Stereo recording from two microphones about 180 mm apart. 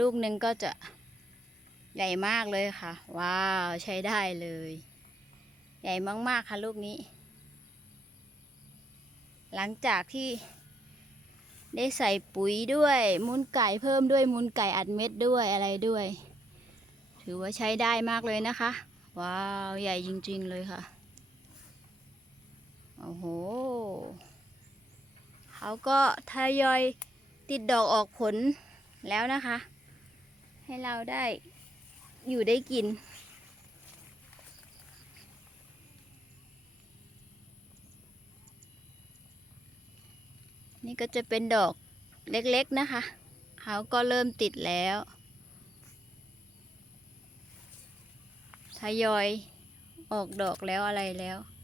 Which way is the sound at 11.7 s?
Centre (ahead or behind).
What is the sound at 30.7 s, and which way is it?
A woman's voice, 10° right (ahead or behind).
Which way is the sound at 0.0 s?
Centre (ahead or behind).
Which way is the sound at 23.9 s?
25° right (ahead or behind).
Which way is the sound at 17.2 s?
Centre (ahead or behind).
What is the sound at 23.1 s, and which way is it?
Speech, 20° right (ahead or behind).